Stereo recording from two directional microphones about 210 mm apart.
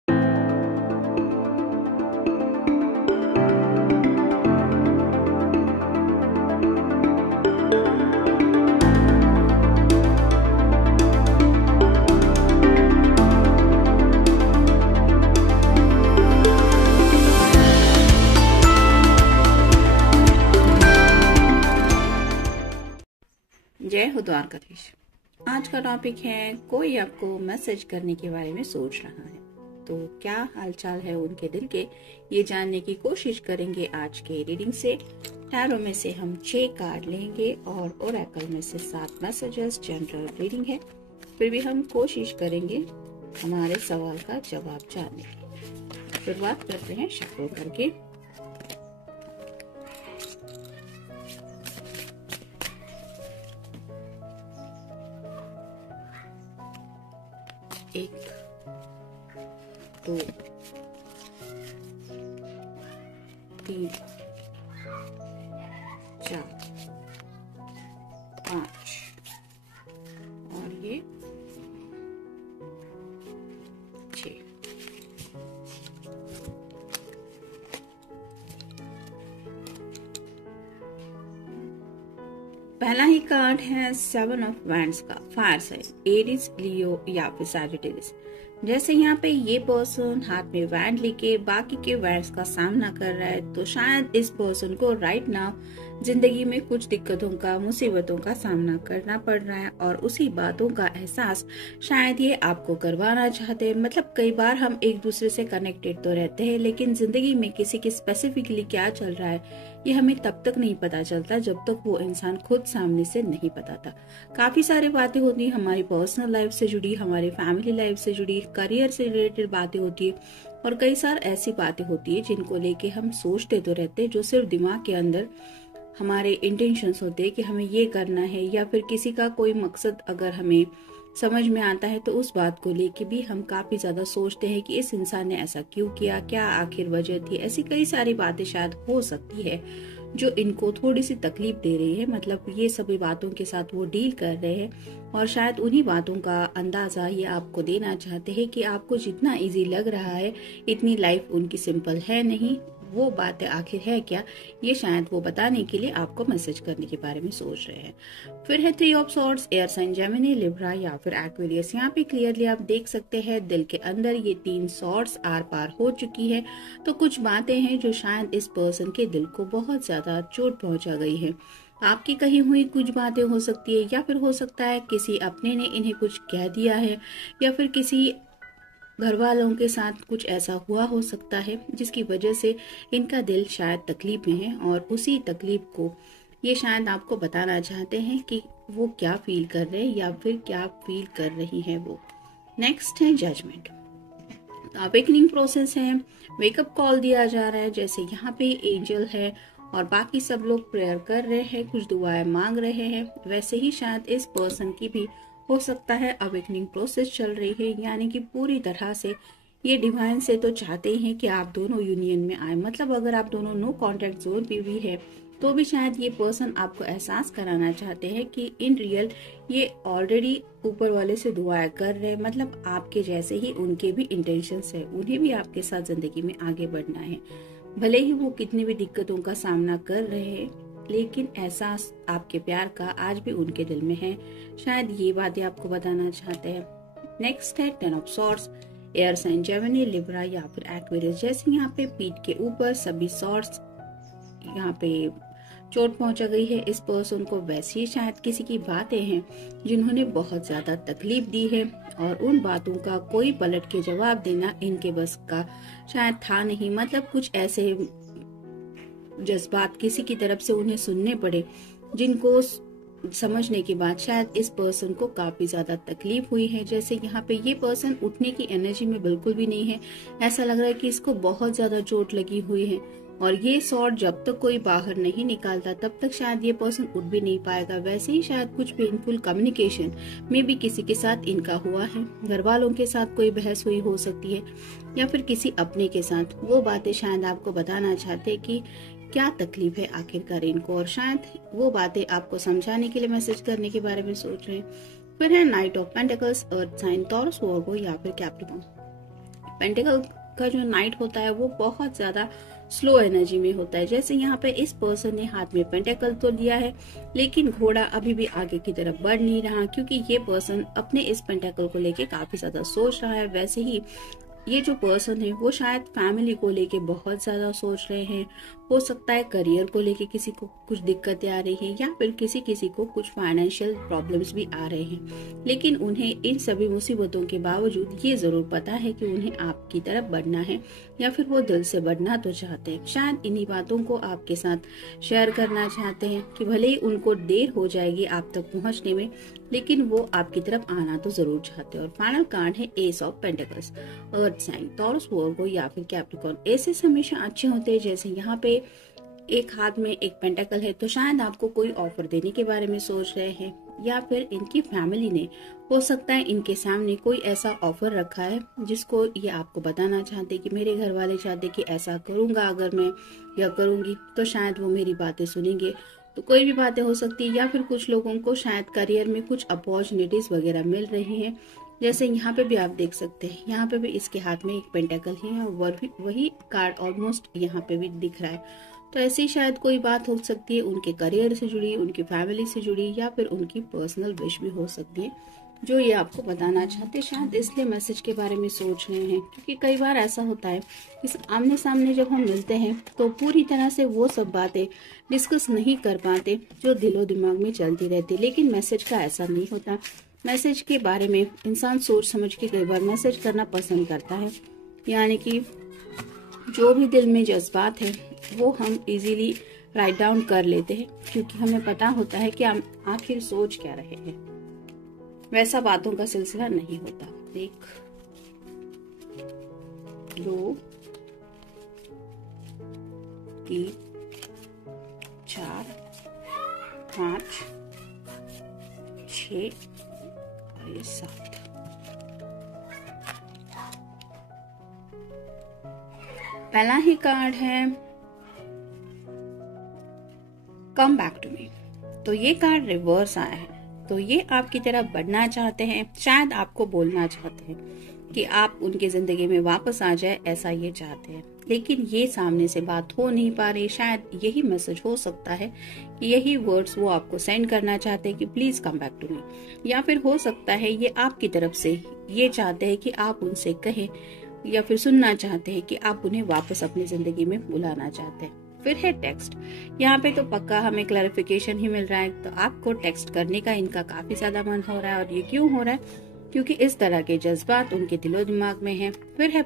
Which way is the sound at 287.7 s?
40° right (ahead or behind).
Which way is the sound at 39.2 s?
45° right (ahead or behind).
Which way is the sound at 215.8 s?
40° right (ahead or behind).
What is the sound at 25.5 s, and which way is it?
Speech, 45° right (ahead or behind).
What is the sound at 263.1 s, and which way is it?
Speech, 40° right (ahead or behind).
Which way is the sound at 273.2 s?
40° right (ahead or behind).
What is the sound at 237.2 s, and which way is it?
A woman's voice, 45° right (ahead or behind).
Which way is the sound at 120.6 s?
40° right (ahead or behind).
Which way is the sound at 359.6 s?
40° right (ahead or behind).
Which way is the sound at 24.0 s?
45° right (ahead or behind).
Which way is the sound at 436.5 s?
40° right (ahead or behind).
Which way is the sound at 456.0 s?
35° right (ahead or behind).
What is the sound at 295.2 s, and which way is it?
A woman's voice, 40° right (ahead or behind).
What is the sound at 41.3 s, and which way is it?
Speech, 50° right (ahead or behind).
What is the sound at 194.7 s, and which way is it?
Speech, 40° right (ahead or behind).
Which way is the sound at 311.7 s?
40° right (ahead or behind).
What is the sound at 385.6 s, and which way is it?
A woman's voice, 40° right (ahead or behind).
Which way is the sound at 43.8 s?
45° right (ahead or behind).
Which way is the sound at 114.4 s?
40° right (ahead or behind).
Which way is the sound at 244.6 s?
40° right (ahead or behind).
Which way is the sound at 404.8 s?
45° right (ahead or behind).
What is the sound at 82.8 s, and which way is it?
A woman's voice, 45° right (ahead or behind).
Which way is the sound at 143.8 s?
40° right (ahead or behind).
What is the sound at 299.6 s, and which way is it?
A woman's voice, 40° right (ahead or behind).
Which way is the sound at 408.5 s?
40° right (ahead or behind).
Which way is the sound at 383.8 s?
40° right (ahead or behind).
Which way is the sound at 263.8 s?
40° right (ahead or behind).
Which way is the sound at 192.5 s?
40° right (ahead or behind).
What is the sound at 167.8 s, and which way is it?
Speech, 40° right (ahead or behind).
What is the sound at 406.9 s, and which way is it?
Speech, 40° right (ahead or behind).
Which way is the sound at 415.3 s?
40° right (ahead or behind).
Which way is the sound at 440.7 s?
40° right (ahead or behind).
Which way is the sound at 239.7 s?
45° right (ahead or behind).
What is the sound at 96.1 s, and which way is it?
A woman's voice, 40° right (ahead or behind).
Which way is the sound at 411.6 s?
45° right (ahead or behind).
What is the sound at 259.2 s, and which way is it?
Speech, 35° right (ahead or behind).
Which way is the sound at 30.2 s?
45° right (ahead or behind).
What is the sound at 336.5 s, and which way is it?
A woman's voice, 45° right (ahead or behind).